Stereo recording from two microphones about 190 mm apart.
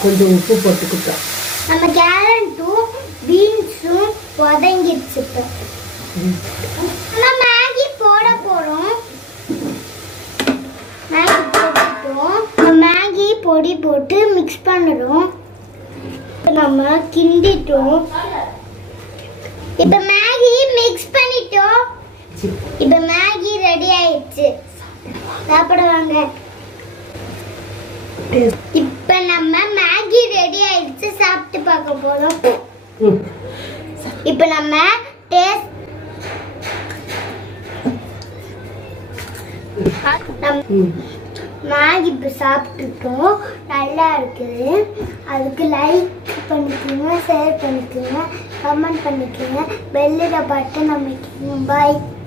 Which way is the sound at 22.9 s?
45° left (ahead or behind).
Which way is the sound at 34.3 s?
5° right (ahead or behind).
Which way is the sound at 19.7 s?
45° left (ahead or behind).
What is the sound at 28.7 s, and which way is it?
A child's voice, 45° left (ahead or behind).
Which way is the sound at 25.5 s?
45° left (ahead or behind).